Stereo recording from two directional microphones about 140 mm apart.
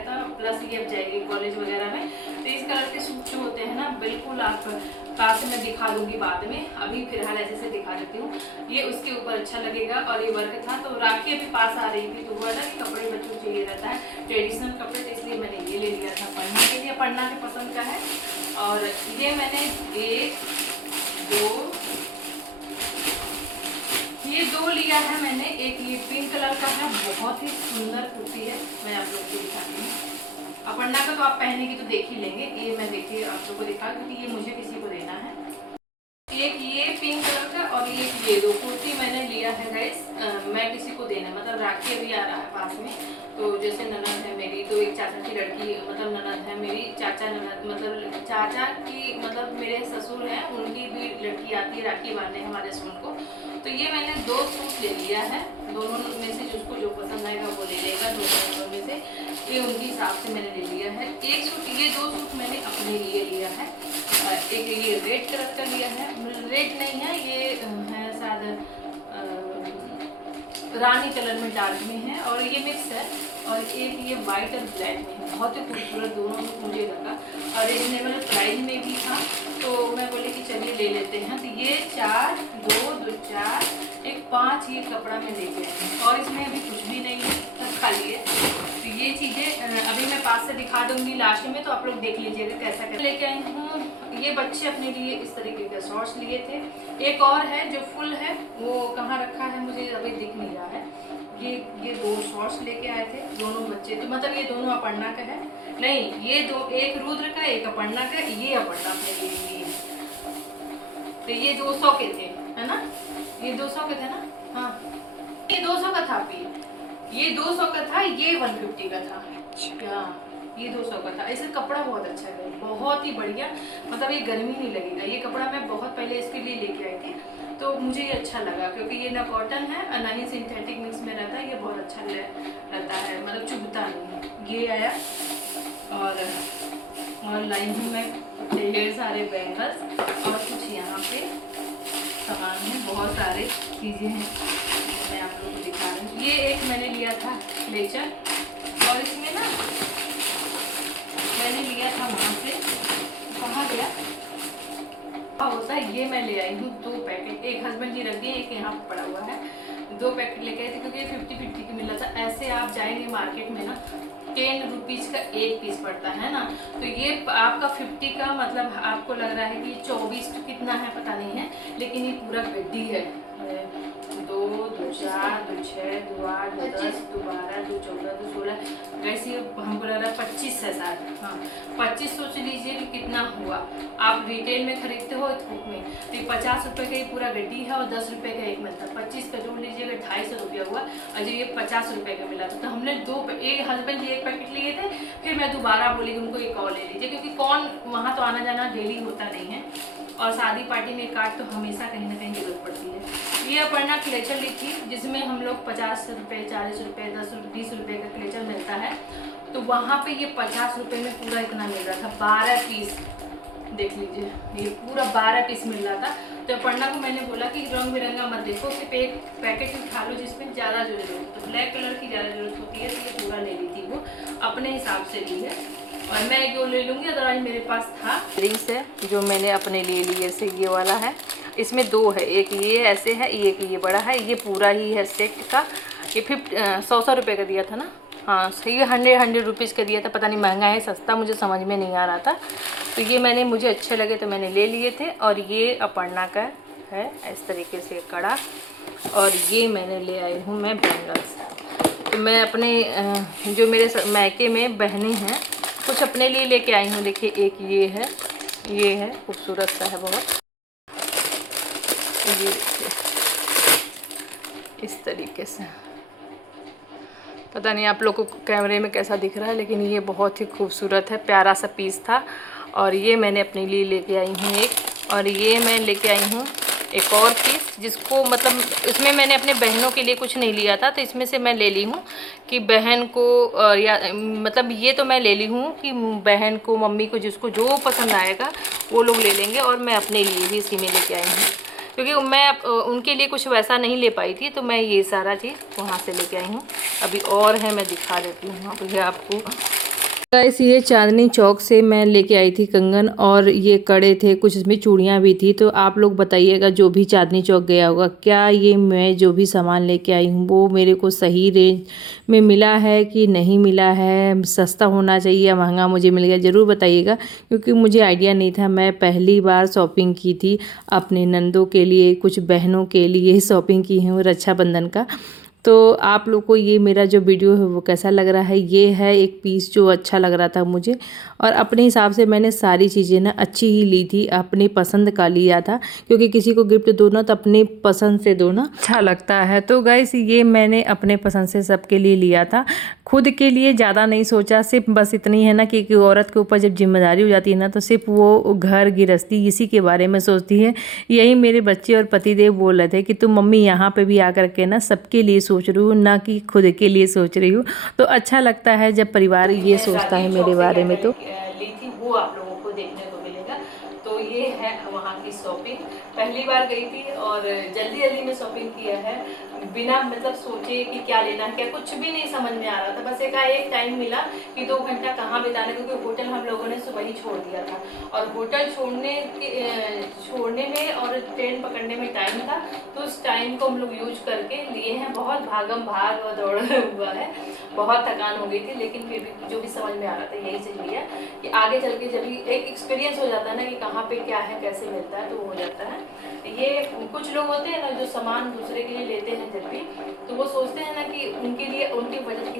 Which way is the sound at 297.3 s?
5° left (ahead or behind).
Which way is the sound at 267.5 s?
15° left (ahead or behind).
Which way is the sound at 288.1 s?
5° left (ahead or behind).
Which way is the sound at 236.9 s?
10° left (ahead or behind).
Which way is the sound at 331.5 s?
25° right (ahead or behind).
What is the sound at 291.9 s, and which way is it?
A woman's voice, 5° left (ahead or behind).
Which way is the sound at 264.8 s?
15° left (ahead or behind).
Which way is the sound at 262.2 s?
20° left (ahead or behind).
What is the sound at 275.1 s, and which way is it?
A woman's voice, 10° left (ahead or behind).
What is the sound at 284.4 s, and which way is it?
A woman's voice, centre (ahead or behind).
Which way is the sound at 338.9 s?
55° right (ahead or behind).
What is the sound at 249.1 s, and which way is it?
Speech, 35° left (ahead or behind).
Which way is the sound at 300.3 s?
35° right (ahead or behind).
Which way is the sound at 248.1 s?
5° left (ahead or behind).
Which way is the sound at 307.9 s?
30° right (ahead or behind).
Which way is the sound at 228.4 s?
20° left (ahead or behind).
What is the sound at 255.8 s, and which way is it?
Speech, 25° left (ahead or behind).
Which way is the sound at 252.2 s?
25° left (ahead or behind).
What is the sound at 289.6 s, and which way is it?
Speech, 10° left (ahead or behind).